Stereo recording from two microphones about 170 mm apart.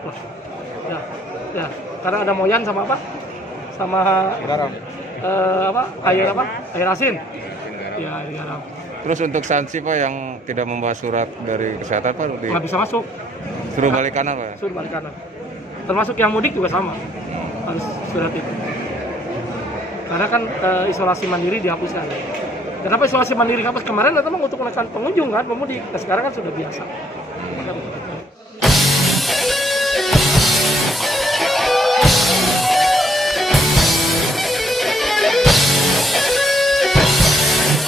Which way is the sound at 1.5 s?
15° left (ahead or behind).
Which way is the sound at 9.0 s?
45° right (ahead or behind).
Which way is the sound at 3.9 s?
15° left (ahead or behind).